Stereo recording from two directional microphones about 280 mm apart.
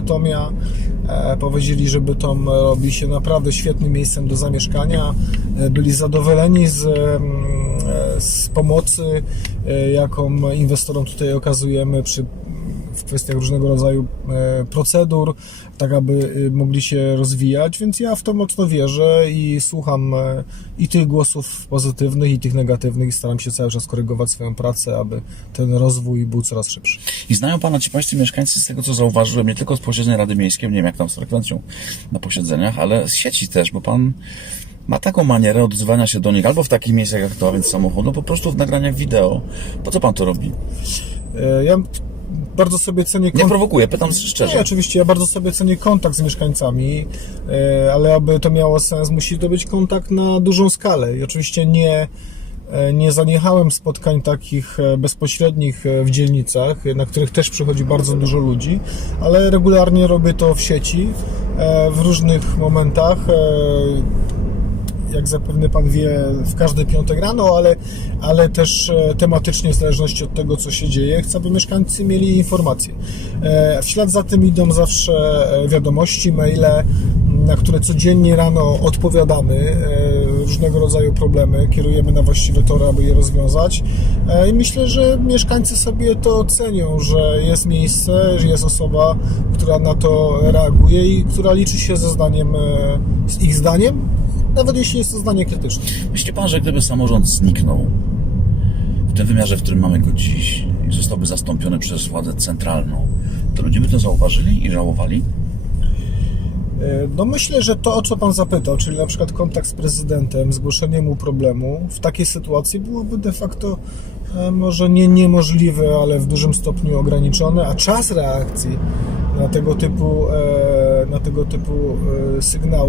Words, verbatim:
Tomia powiedzieli, że Bytom robi się naprawdę świetnym miejscem do zamieszkania. Byli zadowoleni z, z pomocy, jaką inwestorom tutaj okazujemy przy w kwestiach różnego rodzaju procedur, tak aby mogli się rozwijać, więc ja w to mocno wierzę i słucham i tych głosów pozytywnych, i tych negatywnych i staram się cały czas korygować swoją pracę, aby ten rozwój był coraz szybszy. I znają Pana ci pańscy mieszkańcy, z tego co zauważyłem, nie tylko z posiedzeń Rady Miejskiej, nie wiem jak tam z frekwencją na posiedzeniach, ale z sieci też, bo Pan ma taką manierę odzywania się do nich, albo w takich miejscach jak to, a więc samochód, no po prostu w nagraniach wideo. Po co Pan to robi? Ja bardzo sobie cenię... Nie prowokuję, pytam szczerze. Nie, oczywiście, ja bardzo sobie cenię kontakt z mieszkańcami, ale aby to miało sens, musi to być kontakt na dużą skalę. I oczywiście nie, nie zaniechałem spotkań takich bezpośrednich w dzielnicach, na których też przychodzi bardzo dużo ludzi, ale regularnie robię to w sieci, w różnych momentach. Jak zapewne Pan wie, w każdy piątek rano, ale, ale też tematycznie w zależności od tego, co się dzieje. Chcę, aby mieszkańcy mieli informacje. W ślad za tym idą zawsze wiadomości, maile, na które codziennie rano odpowiadamy, różnego rodzaju problemy, kierujemy na właściwe tory, aby je rozwiązać. I myślę, że mieszkańcy sobie to cenią, że jest miejsce, że jest osoba, która na to reaguje i która liczy się ze zdaniem, z ich zdaniem, nawet jeśli jest to zdanie krytyczne. Myśli Pan, że gdyby samorząd zniknął w tym wymiarze, w którym mamy go dziś i zostałby zastąpiony przez władzę centralną, to ludzie by to zauważyli i żałowali? No myślę, że to, o co Pan zapytał, czyli na przykład kontakt z prezydentem, zgłoszenie mu problemu, w takiej sytuacji byłoby de facto może nie niemożliwe, ale w dużym stopniu ograniczone, a czas reakcji na tego typu, na tego typu sygnały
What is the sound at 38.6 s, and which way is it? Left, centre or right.
Speech, centre.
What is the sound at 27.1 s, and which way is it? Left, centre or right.
Speech, centre.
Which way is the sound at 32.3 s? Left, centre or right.
Centre.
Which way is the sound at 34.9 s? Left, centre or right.
Centre.